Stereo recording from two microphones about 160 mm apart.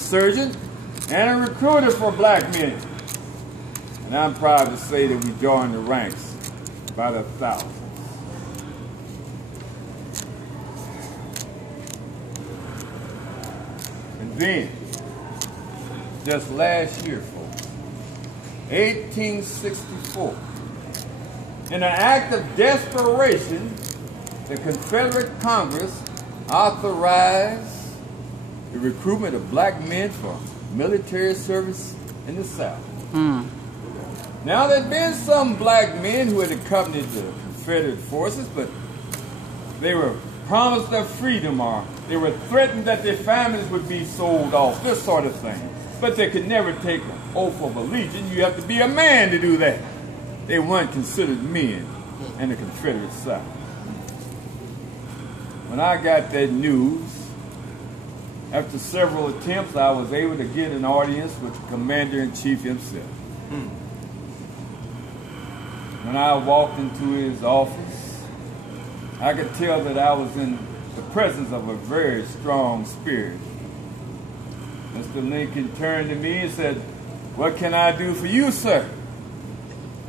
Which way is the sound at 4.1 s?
20° left (ahead or behind).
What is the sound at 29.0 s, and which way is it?
A man's voice, 15° left (ahead or behind).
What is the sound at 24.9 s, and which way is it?
A man's voice, 15° left (ahead or behind).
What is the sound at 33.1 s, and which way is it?
Vehicle, 10° right (ahead or behind).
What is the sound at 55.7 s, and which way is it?
A man's voice, 15° left (ahead or behind).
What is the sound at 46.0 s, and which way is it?
A man's voice, 15° left (ahead or behind).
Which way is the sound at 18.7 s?
10° left (ahead or behind).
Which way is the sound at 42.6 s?
15° left (ahead or behind).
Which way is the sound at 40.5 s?
15° left (ahead or behind).